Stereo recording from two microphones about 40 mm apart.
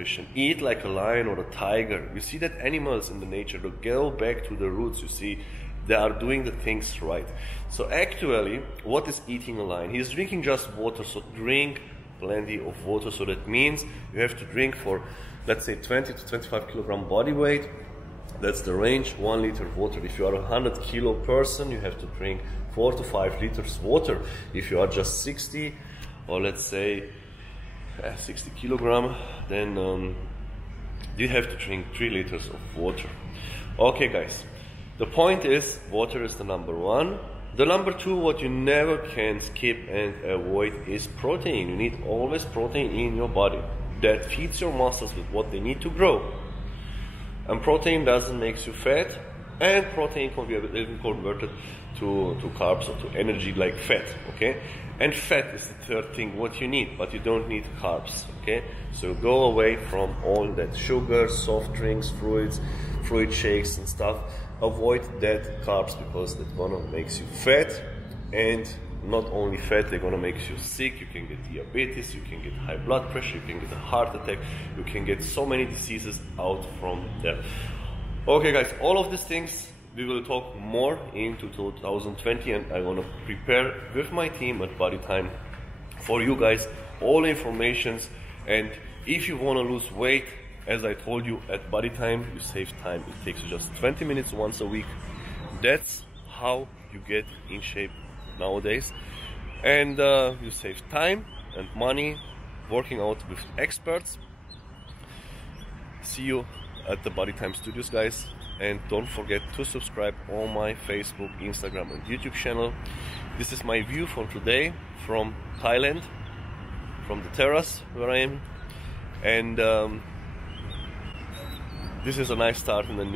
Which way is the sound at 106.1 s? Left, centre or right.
Centre.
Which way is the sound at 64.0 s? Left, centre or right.
Left.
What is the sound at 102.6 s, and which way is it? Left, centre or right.
Speech, centre.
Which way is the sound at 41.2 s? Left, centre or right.
Left.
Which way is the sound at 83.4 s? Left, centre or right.
Left.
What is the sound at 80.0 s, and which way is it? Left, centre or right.
Speech, centre.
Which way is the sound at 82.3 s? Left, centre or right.
Centre.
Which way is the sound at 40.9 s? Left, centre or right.
Left.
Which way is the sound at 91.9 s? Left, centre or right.
Left.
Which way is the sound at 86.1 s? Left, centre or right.
Left.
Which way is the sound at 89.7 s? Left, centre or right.
Left.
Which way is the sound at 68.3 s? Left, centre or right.
Left.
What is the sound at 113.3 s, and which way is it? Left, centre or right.
Speech, left.